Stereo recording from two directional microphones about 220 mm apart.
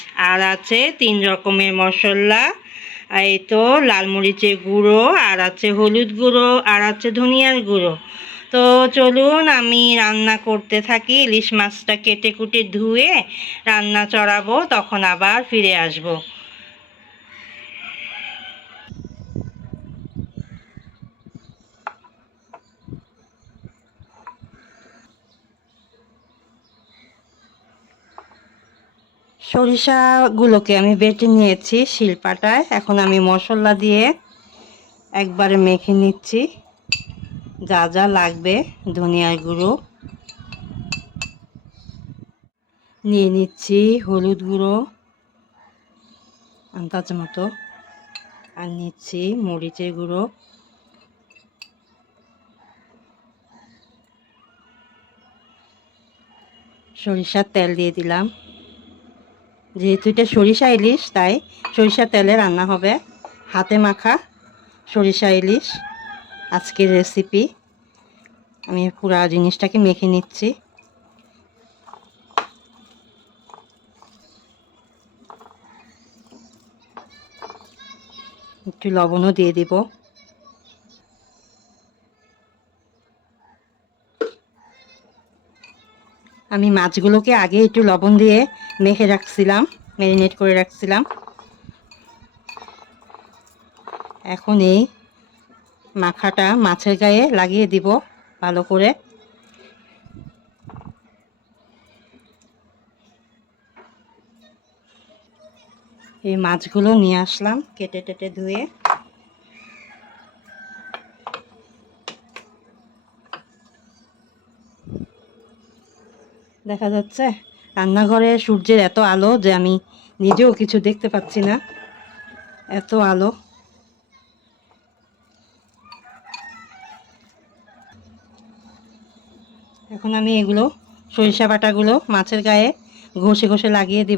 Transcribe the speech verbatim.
আর আছে তিন রকমের মশলা, এই তো লাল মরিচের গুঁড়ো, আর আছে হলুদ গুঁড়ো, আর আছে ধনিয়ার গুঁড়ো। তো চলুন আমি রান্না করতে থাকি। ইলিশ মাছটা কেটে কুটে ধুয়ে রান্না চড়াবো, তখন আবার ফিরে আসব। সরিষাগুলোকে আমি বেটে নিয়েছি শিলপাটায়। এখন আমি মশলা দিয়ে একবারে মেখে নিচ্ছি যা যা লাগবে। ধনিয়ার গুঁড়ো নিয়ে নিচ্ছি, হলুদ গুঁড়ো আন্দাজ মতো, আর নিচ্ছি মরিচের গুঁড়ো, সরিষার তেল দিয়ে দিলাম। যেহেতু এটা সরিষা ইলিশ তাই সরিষার তেলে রান্না হবে। হাতে মাখা সরিষা ইলিশ আজকের রেসিপি। আমি পুরো জিনিসটাকে মেখে নিচ্ছি। একটু লবণও দিয়ে দিব। আমি মাছগুলোকে আগে একটু লবণ দিয়ে মেখে রাখছিলাম, ম্যারিনেট করে রাখছিলাম। এখন এই মাখাটা মাছের গায়ে লাগিয়ে দিব ভালো করে। এই মাছগুলো নিয়ে আসলাম কেটে টেটে ধুয়ে। দেখা যাচ্ছে রান্নাঘরে সূর্যের এত আলো যে আমি নিজেও কিছু দেখতে পাচ্ছি না, এত আলো। এখন আমি এগুলো সরিষা বাটাগুলো মাছের গায়ে ঘষে ঘষে লাগিয়ে দিব।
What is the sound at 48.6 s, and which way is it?
Speech, 35° left (ahead or behind).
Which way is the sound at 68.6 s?
50° left (ahead or behind).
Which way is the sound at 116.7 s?
30° left (ahead or behind).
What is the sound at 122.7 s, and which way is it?
Speech, 50° left (ahead or behind).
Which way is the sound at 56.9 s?
45° left (ahead or behind).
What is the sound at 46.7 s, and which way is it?
Speech, 45° left (ahead or behind).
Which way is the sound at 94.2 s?
50° left (ahead or behind).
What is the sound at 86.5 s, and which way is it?
Speech, 50° left (ahead or behind).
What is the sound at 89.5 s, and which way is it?
Speech, 50° left (ahead or behind).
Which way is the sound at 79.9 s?
50° right (ahead or behind).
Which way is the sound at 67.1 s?
50° left (ahead or behind).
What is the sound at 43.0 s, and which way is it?
Speech, 45° left (ahead or behind).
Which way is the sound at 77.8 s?
50° right (ahead or behind).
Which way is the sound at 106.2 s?
45° left (ahead or behind).